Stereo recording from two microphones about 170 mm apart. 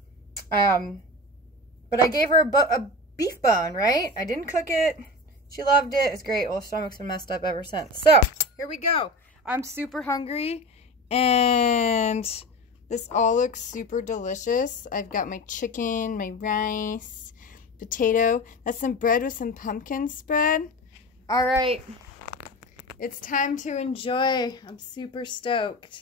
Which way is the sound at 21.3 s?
20° left (ahead or behind).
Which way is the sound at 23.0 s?
50° left (ahead or behind).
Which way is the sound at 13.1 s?
45° left (ahead or behind).